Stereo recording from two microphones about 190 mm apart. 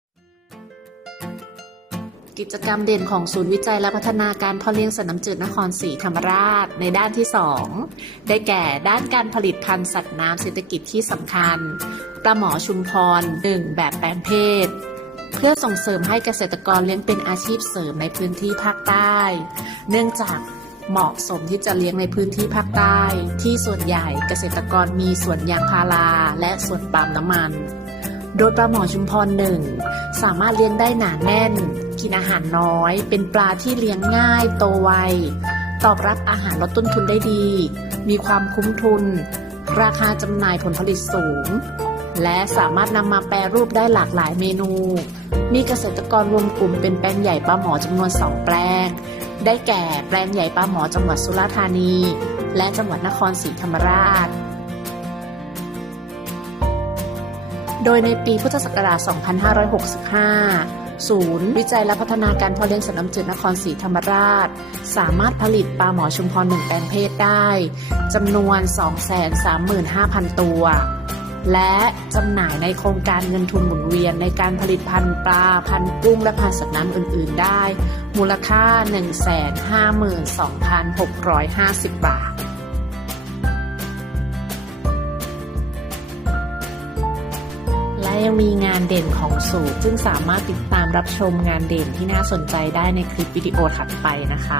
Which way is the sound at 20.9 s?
Centre (ahead or behind).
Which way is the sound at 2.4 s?
20° right (ahead or behind).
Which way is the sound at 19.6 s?
25° right (ahead or behind).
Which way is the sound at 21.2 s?
20° right (ahead or behind).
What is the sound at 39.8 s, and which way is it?
Speech, 20° right (ahead or behind).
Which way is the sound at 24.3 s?
20° right (ahead or behind).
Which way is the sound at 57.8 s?
20° right (ahead or behind).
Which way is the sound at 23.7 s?
25° right (ahead or behind).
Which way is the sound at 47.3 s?
25° right (ahead or behind).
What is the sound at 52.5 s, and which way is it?
Speech, 25° right (ahead or behind).